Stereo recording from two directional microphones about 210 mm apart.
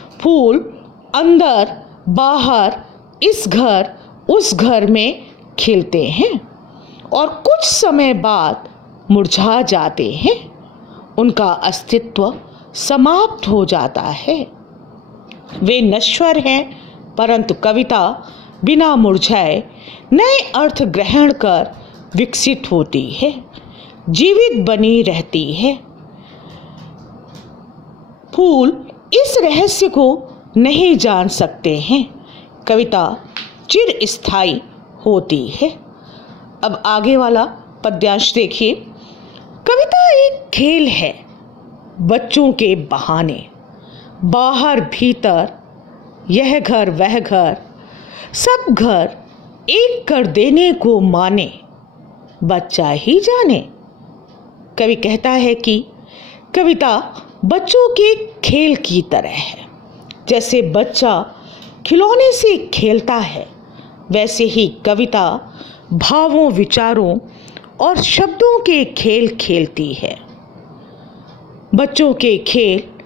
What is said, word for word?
फूल अंदर बाहर इस घर उस घर में खिलते हैं और कुछ समय बाद मुरझा जाते हैं। उनका अस्तित्व समाप्त हो जाता है। वे नश्वर हैं, परंतु कविता बिना मुरझाए नए अर्थ ग्रहण कर विकसित होती है, जीवित बनी रहती है। फूल इस रहस्य को नहीं जान सकते हैं। कविता चिरस्थायी होती है। अब आगे वाला पद्यांश देखिए। कविता एक खेल है बच्चों के बहाने, बाहर भीतर यह घर वह घर, सब घर एक कर देने को माने, बच्चा ही जाने। कवि कहता है कि कविता बच्चों के खेल की तरह है। जैसे बच्चा खिलौने से खेलता है, वैसे ही कविता भावों, विचारों और शब्दों के खेल खेलती है। बच्चों के खेल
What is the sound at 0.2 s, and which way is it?
A woman's voice, 35° left (ahead or behind).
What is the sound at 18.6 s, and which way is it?
A woman's voice, 35° left (ahead or behind).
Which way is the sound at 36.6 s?
35° left (ahead or behind).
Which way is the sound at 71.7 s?
35° left (ahead or behind).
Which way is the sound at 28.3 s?
30° left (ahead or behind).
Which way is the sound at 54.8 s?
35° left (ahead or behind).